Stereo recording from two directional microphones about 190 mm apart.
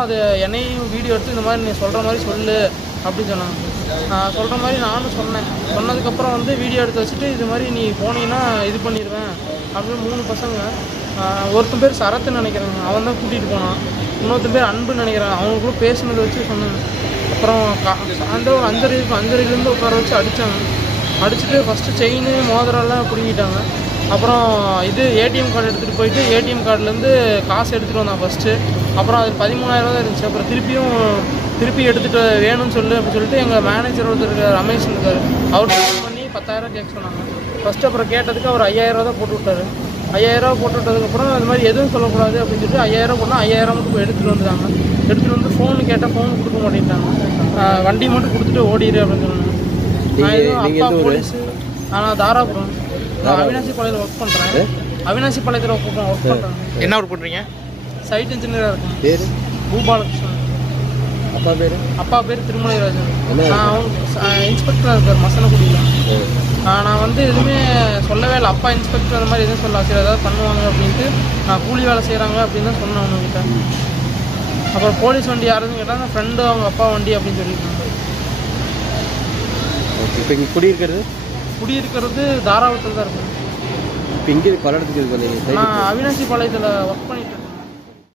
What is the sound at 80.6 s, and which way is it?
Speech, 45° right (ahead or behind).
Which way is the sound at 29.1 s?
Centre (ahead or behind).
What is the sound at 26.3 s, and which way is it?
Speech, centre (ahead or behind).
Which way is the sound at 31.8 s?
Centre (ahead or behind).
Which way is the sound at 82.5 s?
5° right (ahead or behind).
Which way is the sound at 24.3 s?
Centre (ahead or behind).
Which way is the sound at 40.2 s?
5° right (ahead or behind).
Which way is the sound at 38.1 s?
10° right (ahead or behind).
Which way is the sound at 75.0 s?
5° right (ahead or behind).